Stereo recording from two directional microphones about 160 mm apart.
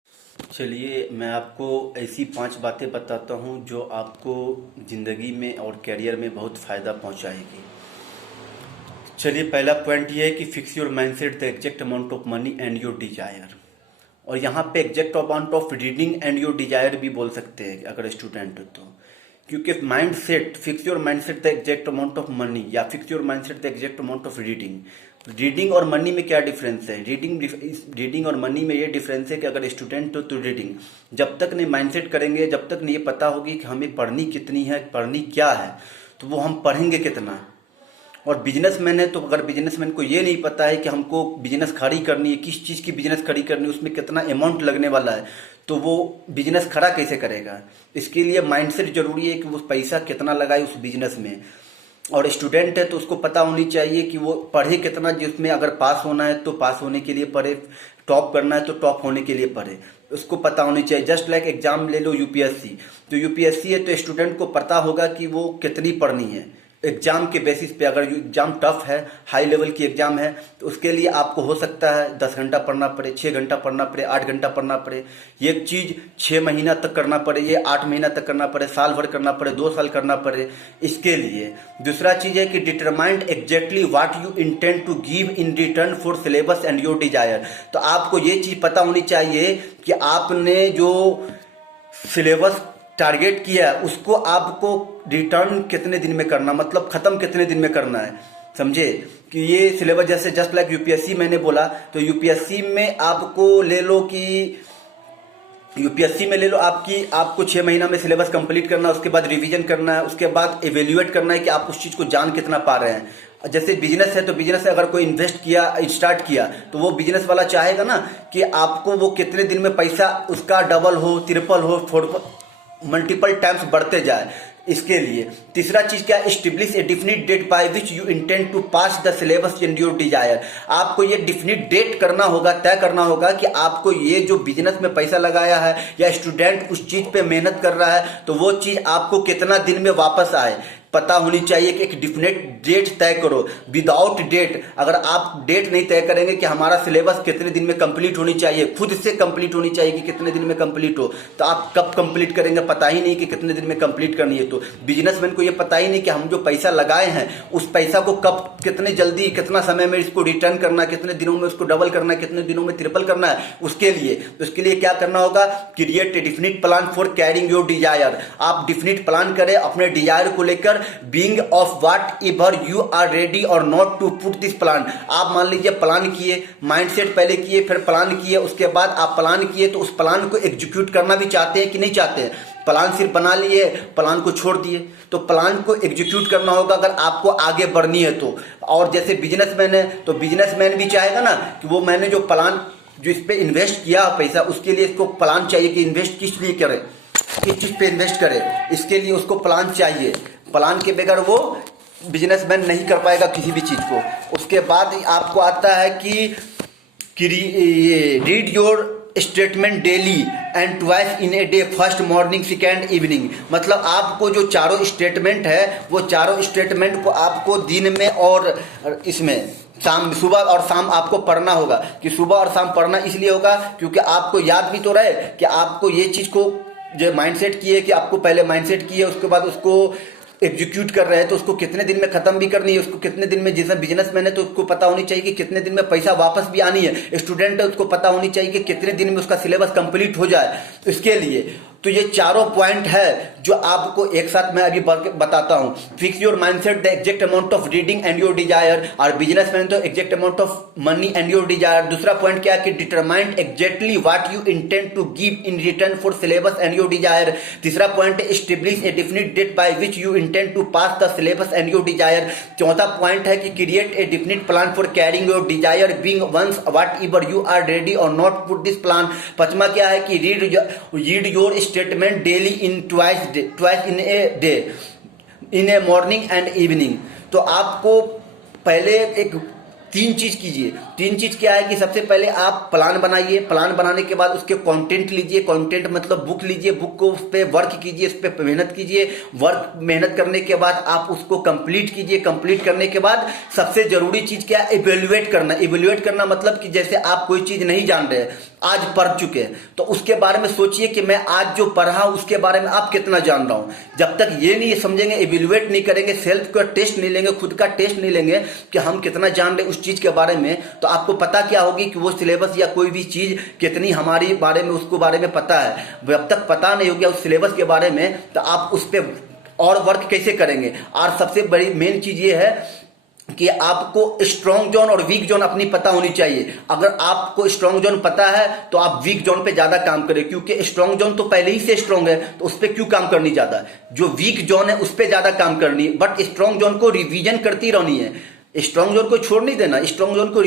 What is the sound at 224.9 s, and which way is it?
A man's voice, 10° right (ahead or behind).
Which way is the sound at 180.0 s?
15° left (ahead or behind).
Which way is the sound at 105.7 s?
15° left (ahead or behind).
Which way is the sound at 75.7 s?
45° right (ahead or behind).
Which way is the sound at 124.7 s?
15° left (ahead or behind).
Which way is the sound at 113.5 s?
15° left (ahead or behind).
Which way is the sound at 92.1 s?
15° left (ahead or behind).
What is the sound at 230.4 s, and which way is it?
Speech, 10° right (ahead or behind).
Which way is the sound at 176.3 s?
15° left (ahead or behind).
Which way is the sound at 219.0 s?
70° right (ahead or behind).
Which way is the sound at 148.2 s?
45° right (ahead or behind).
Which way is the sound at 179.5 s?
45° right (ahead or behind).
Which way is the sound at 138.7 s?
45° right (ahead or behind).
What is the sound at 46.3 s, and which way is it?
A man's voice, 15° left (ahead or behind).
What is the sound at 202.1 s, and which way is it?
A man's voice, centre (ahead or behind).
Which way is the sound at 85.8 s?
15° left (ahead or behind).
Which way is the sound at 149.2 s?
15° left (ahead or behind).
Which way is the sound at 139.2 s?
15° left (ahead or behind).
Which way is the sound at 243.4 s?
15° right (ahead or behind).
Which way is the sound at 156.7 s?
45° right (ahead or behind).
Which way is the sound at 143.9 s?
15° left (ahead or behind).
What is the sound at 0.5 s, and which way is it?
A man's voice, 15° left (ahead or behind).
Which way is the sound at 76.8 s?
15° left (ahead or behind).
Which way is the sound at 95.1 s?
15° left (ahead or behind).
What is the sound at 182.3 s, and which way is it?
A man's voice, 15° left (ahead or behind).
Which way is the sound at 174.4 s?
15° left (ahead or behind).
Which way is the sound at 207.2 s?
10° right (ahead or behind).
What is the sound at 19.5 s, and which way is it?
A man's voice, 15° left (ahead or behind).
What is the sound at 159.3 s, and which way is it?
A man's voice, 15° left (ahead or behind).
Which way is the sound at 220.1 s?
Centre (ahead or behind).